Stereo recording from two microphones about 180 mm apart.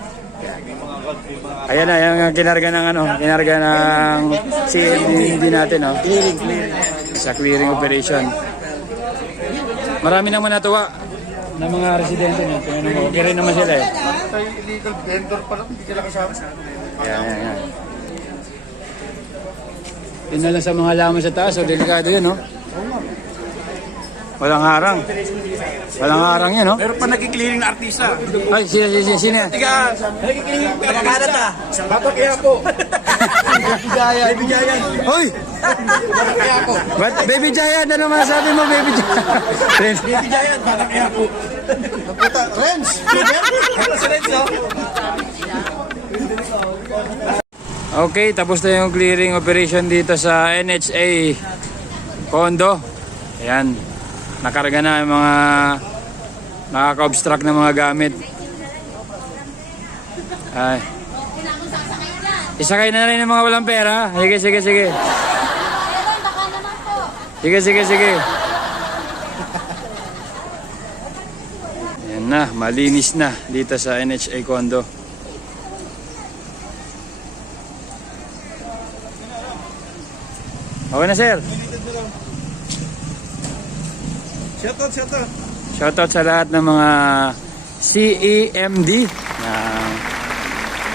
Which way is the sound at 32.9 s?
5° left (ahead or behind).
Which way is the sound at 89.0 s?
Centre (ahead or behind).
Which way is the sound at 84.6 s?
90° left.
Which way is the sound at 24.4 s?
10° left (ahead or behind).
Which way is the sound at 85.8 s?
10° left (ahead or behind).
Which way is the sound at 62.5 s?
5° left (ahead or behind).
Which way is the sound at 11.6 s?
35° left (ahead or behind).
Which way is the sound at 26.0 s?
15° left (ahead or behind).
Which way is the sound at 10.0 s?
25° left (ahead or behind).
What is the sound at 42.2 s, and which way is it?
Speech, centre (ahead or behind).